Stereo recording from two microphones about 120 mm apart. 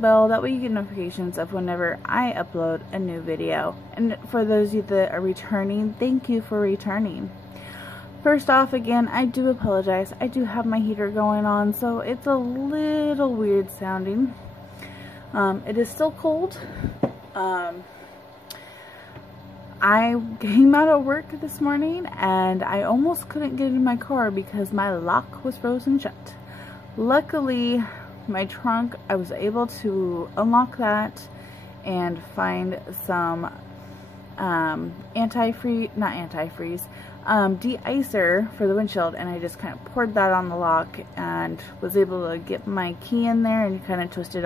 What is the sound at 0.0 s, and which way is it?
A woman's voice, 15° left (ahead or behind).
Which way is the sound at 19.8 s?
20° left (ahead or behind).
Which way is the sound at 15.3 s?
15° left (ahead or behind).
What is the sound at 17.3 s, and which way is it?
Speech, 35° left (ahead or behind).